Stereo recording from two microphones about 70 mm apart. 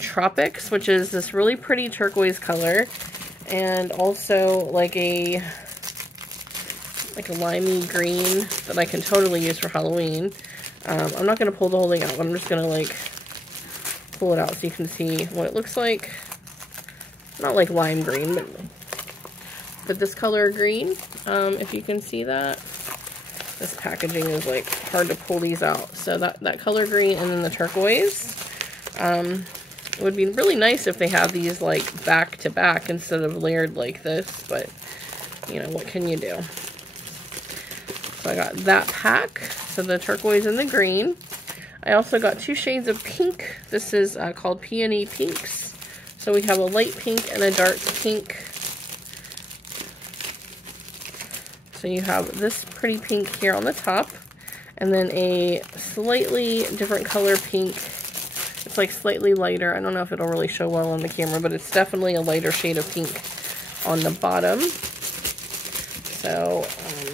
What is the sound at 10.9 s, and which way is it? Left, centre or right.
Speech, left.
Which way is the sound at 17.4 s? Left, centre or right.
Left.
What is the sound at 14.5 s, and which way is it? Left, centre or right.
Speech, left.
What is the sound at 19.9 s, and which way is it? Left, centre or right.
Speech, left.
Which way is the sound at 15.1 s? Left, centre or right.
Centre.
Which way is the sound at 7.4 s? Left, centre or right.
Centre.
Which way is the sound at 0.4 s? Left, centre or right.
Centre.